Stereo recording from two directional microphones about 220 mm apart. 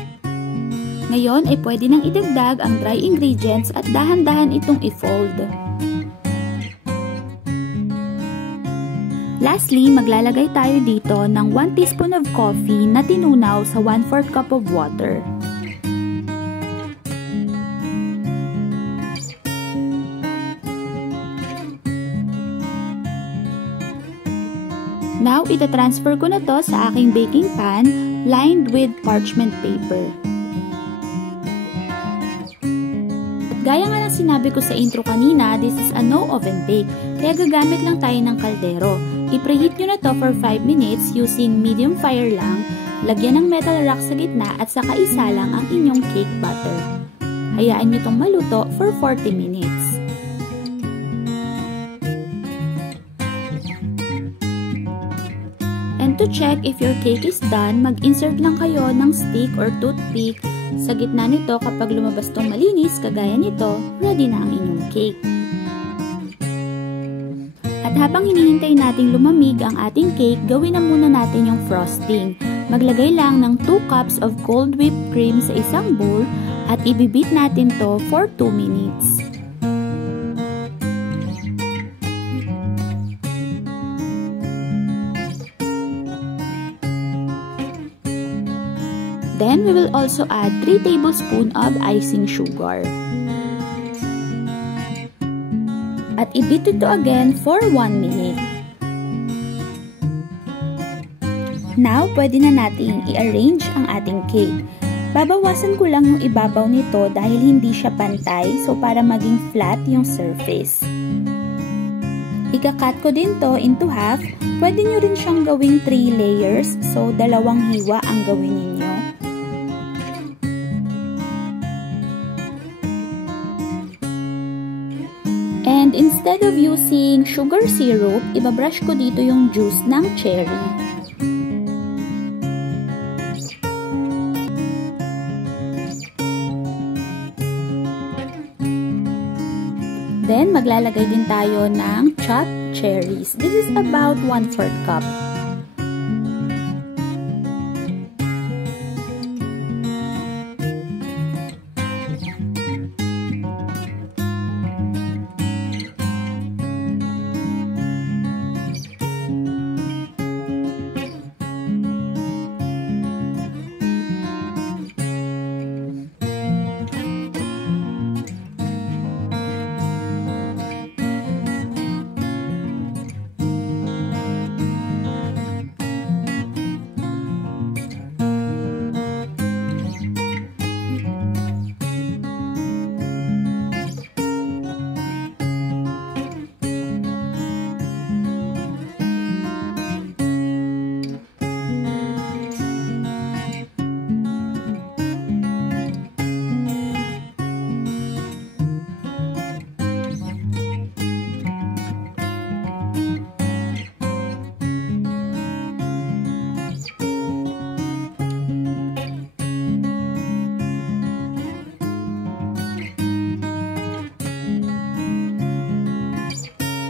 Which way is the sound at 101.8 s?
30° left (ahead or behind).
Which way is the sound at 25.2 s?
35° left (ahead or behind).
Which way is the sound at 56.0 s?
30° left (ahead or behind).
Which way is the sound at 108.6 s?
30° left (ahead or behind).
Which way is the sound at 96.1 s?
30° left (ahead or behind).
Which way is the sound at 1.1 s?
30° left (ahead or behind).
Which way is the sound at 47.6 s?
30° left (ahead or behind).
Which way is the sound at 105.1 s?
30° left (ahead or behind).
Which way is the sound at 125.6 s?
25° left (ahead or behind).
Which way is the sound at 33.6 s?
30° left (ahead or behind).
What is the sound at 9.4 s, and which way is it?
Speech, 30° left (ahead or behind).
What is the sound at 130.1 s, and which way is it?
Speech, 20° left (ahead or behind).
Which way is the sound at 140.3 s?
25° left (ahead or behind).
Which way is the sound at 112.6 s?
30° left (ahead or behind).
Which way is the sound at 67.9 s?
35° left (ahead or behind).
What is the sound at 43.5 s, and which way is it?
Speech, 30° left (ahead or behind).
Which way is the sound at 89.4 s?
30° left (ahead or behind).